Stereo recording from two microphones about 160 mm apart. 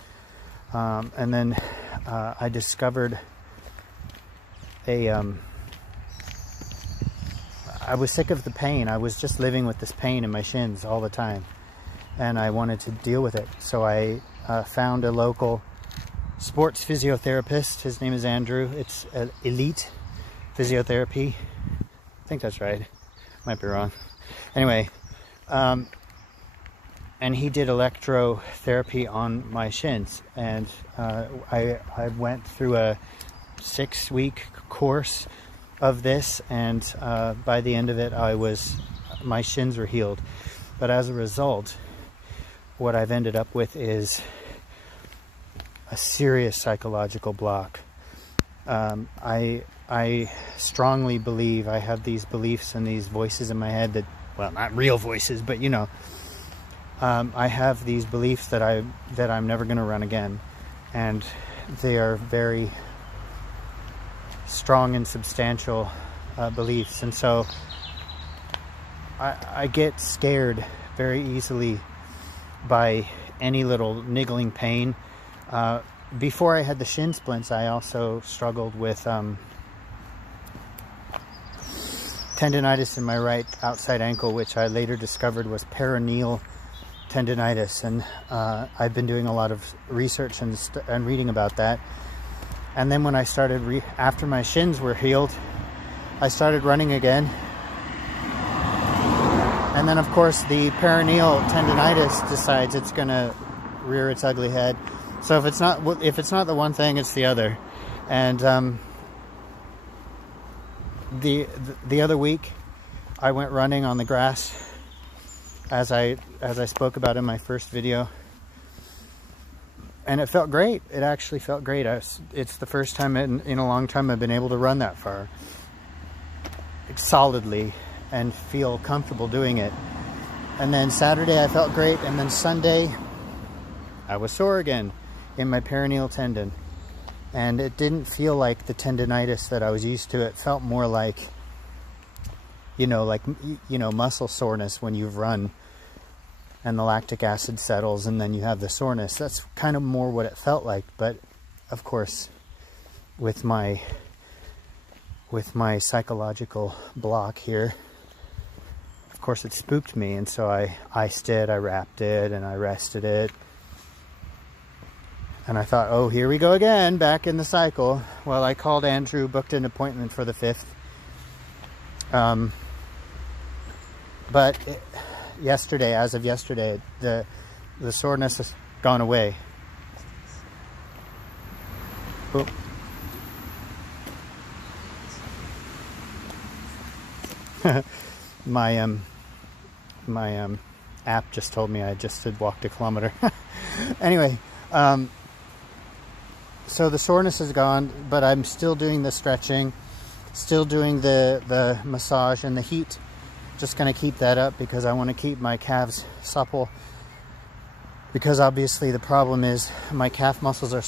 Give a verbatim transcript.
Um, and then uh, I discovered a, um, I was sick of the pain. I was just living with this pain in my shins all the time, and I wanted to deal with it. So I uh, found a local sports physiotherapist. His name is Andrew. It's uh, Elite Physiotherapy. I think that's right. Might be wrong. Anyway, um, and he did electrotherapy on my shins, and uh, I, I went through a six-week course of this, and uh, by the end of it, I was my shins were healed. But as a result, what I've ended up with is a serious psychological block. Um, I I strongly believe I have these beliefs and these voices in my head that, well, not real voices, but you know, um, I have these beliefs that I that I'm never going to run again, and they are very strong and substantial uh, beliefs, and so I, I get scared very easily by any little niggling pain. Uh, before I had the shin splints, I also struggled with um, tendinitis in my right outside ankle, which I later discovered was peroneal tendinitis, and uh, I've been doing a lot of research and, st and reading about that. And then when I started, re after my shins were healed, I started running again. And then, of course, the peroneal tendinitis decides it's going to rear its ugly head. So if it's not if it's not the one thing, it's the other. And um, the, the the other week, I went running on the grass, as I as I spoke about in my first video. And it felt great. It actually felt great. I was, it's the first time in, in a long time I've been able to run that far solidly and feel comfortable doing it. And then Saturday I felt great, and then Sunday I was sore again in my peroneal tendon. And it didn't feel like the tendinitis that I was used to. It felt more like, you know, like, you know, muscle soreness when you've run and the lactic acid settles and then you have the soreness. That's kind of more what it felt like. But of course, with my with my psychological block here, of course it spooked me, and so I iced it, I wrapped it, and I rested it. And I thought, oh, here we go again, back in the cycle. Well, I called Andrew, booked an appointment for the fifth. Um, but it, yesterday, as of yesterday, the the soreness has gone away. Oh. my um my um app just told me I just had walked a kilometer. Anyway, um so the soreness is gone, but I'm still doing the stretching, still doing the the massage and the heat. Just going to keep that up because I want to keep my calves supple, because obviously the problem is my calf muscles are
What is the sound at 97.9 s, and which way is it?
Vehicle, 50° left (ahead or behind).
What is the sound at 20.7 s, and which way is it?
Speech, 10° left (ahead or behind).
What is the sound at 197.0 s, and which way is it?
Speech, 25° left (ahead or behind).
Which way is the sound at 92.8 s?
15° left (ahead or behind).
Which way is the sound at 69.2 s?
15° left (ahead or behind).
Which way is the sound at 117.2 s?
15° left (ahead or behind).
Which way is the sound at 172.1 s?
25° left (ahead or behind).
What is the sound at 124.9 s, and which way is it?
Speech, 5° right (ahead or behind).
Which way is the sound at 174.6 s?
25° left (ahead or behind).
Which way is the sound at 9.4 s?
15° left (ahead or behind).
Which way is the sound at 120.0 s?
15° left (ahead or behind).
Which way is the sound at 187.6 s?
15° left (ahead or behind).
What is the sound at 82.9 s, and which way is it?
Speech, 15° left (ahead or behind).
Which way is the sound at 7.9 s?
15° left (ahead or behind).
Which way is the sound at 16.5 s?
10° left (ahead or behind).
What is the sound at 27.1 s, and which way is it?
Speech, 10° left (ahead or behind).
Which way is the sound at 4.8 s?
15° left (ahead or behind).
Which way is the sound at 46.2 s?
10° left (ahead or behind).